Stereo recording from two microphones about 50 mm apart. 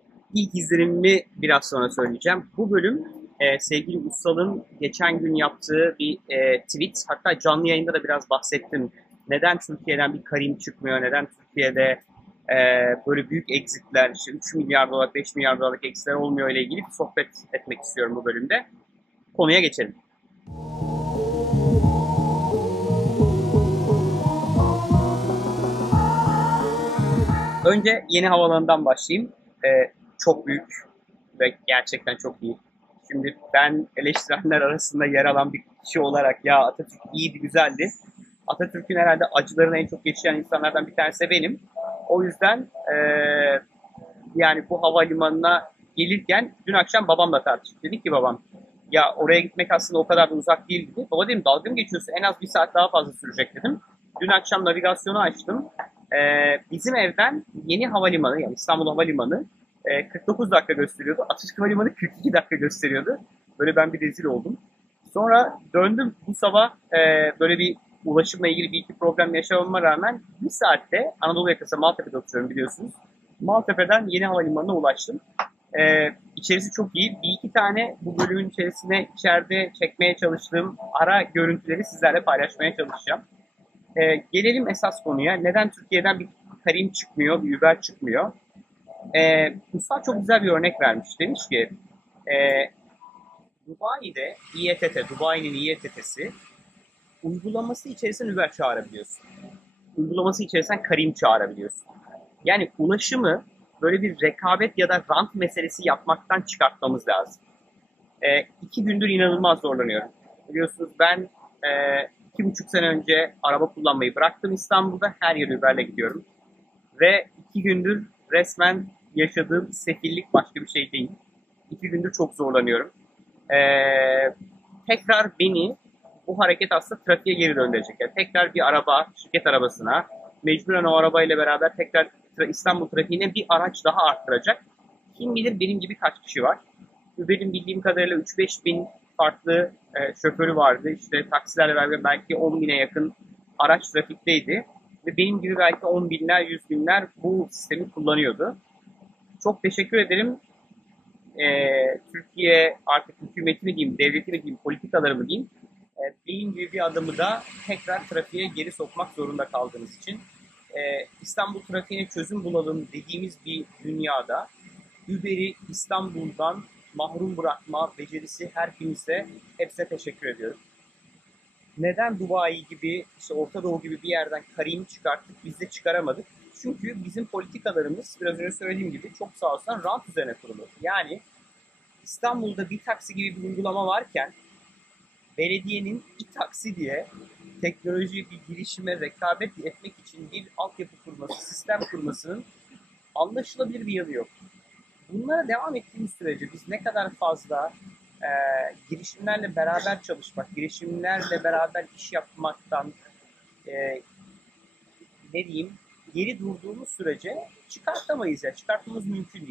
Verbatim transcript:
İlk izlenimimi biraz sonra söyleyeceğim. Bu bölüm e, sevgili Ussal'ın geçen gün yaptığı bir e, tweet. Hatta canlı yayında da biraz bahsettim. Neden Türkiye'den bir Karim çıkmıyor? Neden Türkiye'de e, böyle büyük exitler, işte üç milyar dolarlık, beş milyar dolarlık exitler olmuyor ile ilgili bir sohbet etmek istiyorum bu bölümde. Konuya geçelim. Önce yeni havaalanından başlayayım. Ee, çok büyük ve gerçekten çok iyi. Şimdi ben eleştirenler arasında yer alan bir kişi olarak ya Atatürk iyiydi, güzeldi. Atatürk'ün herhalde acılarını en çok yaşayan insanlardan bir tanesi benim. O yüzden e, yani bu havalimanına gelirken dün akşam babamla tartıştık. Dedik ki babam, ya oraya gitmek aslında o kadar da uzak değil dedi. Baba dedim, dalga mı geçiyorsun? En az bir saat daha fazla sürecek dedim. Dün akşam navigasyonu açtım. Ee, bizim evden yeni havalimanı, yani İstanbul Havalimanı e, kırk dokuz dakika gösteriyordu. Atatürk Havalimanı kırk iki dakika gösteriyordu. Böyle ben bir rezil oldum. Sonra döndüm bu sabah e, böyle bir ulaşımla ilgili bir iki problem yaşamama rağmen bir saatte Anadolu yakası Maltepe'de oturuyorum biliyorsunuz. Maltepe'den yeni havalimanına ulaştım. Ee, içerisi çok iyi. Bir iki tane bu bölümün içerisine içeride çekmeye çalıştığım ara görüntüleri sizlerle paylaşmaya çalışacağım. Ee, gelelim esas konuya. Neden Türkiye'den bir Karim çıkmıyor, bir Uber çıkmıyor? Ee, Usta çok güzel bir örnek vermiş. Demiş ki e, Dubai'de İ E T T, Dubai'nin İ E T T'si uygulaması içerisinden Uber çağırabiliyorsun. Uygulaması içerisinden Karim çağırabiliyorsun. Yani ulaşımı böyle bir rekabet ya da rant meselesi yapmaktan çıkartmamız lazım. E, iki gündür inanılmaz zorlanıyorum. Biliyorsunuz ben e, iki buçuk sene önce araba kullanmayı bıraktım İstanbul'da. Her yere Uber'le gidiyorum. Ve iki gündür resmen yaşadığım sefillik başka bir şey değil. İki gündür çok zorlanıyorum. E, tekrar beni bu hareket aslında trafiğe geri döndürecek. Yani tekrar bir araba, şirket arabasına, mecburen o arabayla beraber tekrar İstanbul trafiğine bir araç daha arttıracak. Kim bilir benim gibi kaç kişi var. Uber'in bildiğim kadarıyla üç beş bin farklı e, şoförü vardı. İşte taksilerle beraber belki on bine yakın araç trafikteydi. Ve benim gibi belki on binler, yüz binler bu sistemi kullanıyordu. Çok teşekkür ederim. E, Türkiye artık hükümeti mi diyeyim, devleti mi diyeyim, politikaları mı diyeyim, e, benim gibi bir adımı da tekrar trafiğe geri sokmak zorunda kaldığınız için. Ee, İstanbul trafiğine çözüm bulalım dediğimiz bir dünyada Uber'i İstanbul'dan mahrum bırakma becerisi her kimse, hepsine teşekkür ediyorum. Neden Dubai gibi, işte Orta Doğu gibi bir yerden Karim çıkarttık, biz de çıkaramadık? Çünkü bizim politikalarımız biraz önce söylediğim gibi çok sağ olsun rant üzerine kurulu. Yani İstanbul'da bir taksi gibi bir uygulama varken belediyenin İ-Taksi diye teknoloji bir girişime rekabet etmek için bir altyapı kurması, sistem kurmasının anlaşılabilir bir yanı yok. Bunlara devam ettiğimiz sürece biz ne kadar fazla e, girişimlerle beraber çalışmak, girişimlerle beraber iş yapmaktan e, ne diyeyim, geri durduğumuz sürece çıkartamayız ya, çıkartmamız mümkün değil.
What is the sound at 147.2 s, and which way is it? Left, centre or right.
Speech, centre.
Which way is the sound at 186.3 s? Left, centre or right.
Centre.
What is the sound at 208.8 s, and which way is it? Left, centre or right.
Speech, centre.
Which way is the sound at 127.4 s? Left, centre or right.
Centre.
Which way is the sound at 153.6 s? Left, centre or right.
Centre.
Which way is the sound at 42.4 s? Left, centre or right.
Centre.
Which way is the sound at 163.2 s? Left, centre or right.
Centre.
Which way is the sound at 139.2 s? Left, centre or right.
Centre.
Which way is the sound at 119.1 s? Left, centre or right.
Centre.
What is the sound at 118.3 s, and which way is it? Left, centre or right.
Speech, centre.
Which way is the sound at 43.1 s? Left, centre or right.
Right.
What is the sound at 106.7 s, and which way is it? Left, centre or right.
Speech, centre.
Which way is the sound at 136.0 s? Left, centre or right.
Centre.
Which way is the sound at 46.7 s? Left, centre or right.
Centre.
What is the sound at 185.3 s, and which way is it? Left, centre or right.
Speech, centre.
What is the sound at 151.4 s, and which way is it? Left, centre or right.
A man's voice, centre.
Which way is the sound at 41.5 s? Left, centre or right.
Left.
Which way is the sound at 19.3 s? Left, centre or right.
Centre.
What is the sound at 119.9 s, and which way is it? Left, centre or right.
Speech, centre.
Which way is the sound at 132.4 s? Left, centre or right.
Centre.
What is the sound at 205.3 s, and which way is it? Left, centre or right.
Speech, centre.